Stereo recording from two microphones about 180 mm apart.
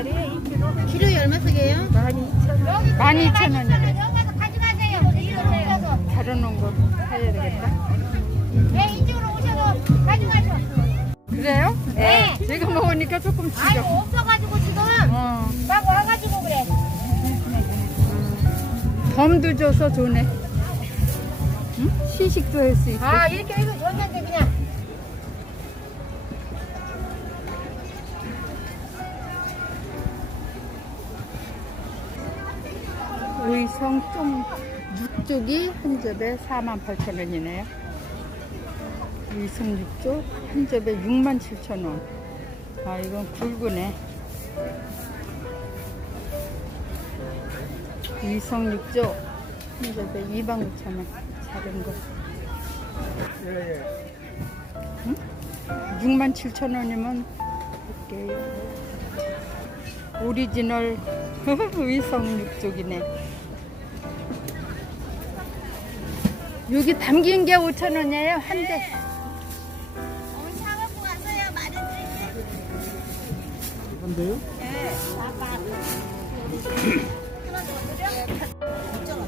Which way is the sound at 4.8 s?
50° right (ahead or behind).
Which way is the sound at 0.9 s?
50° left (ahead or behind).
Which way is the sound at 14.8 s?
Centre (ahead or behind).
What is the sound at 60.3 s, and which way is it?
Speech, 5° left (ahead or behind).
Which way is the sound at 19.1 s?
Centre (ahead or behind).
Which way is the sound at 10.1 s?
50° right (ahead or behind).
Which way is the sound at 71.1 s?
65° right (ahead or behind).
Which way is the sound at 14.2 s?
25° right (ahead or behind).